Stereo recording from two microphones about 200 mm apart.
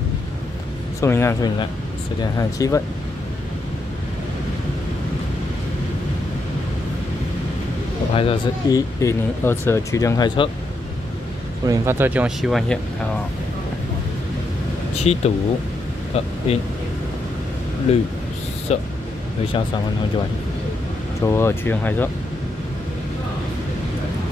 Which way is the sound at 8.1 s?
25° left (ahead or behind).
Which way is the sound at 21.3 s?
10° left (ahead or behind).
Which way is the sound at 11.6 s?
15° right (ahead or behind).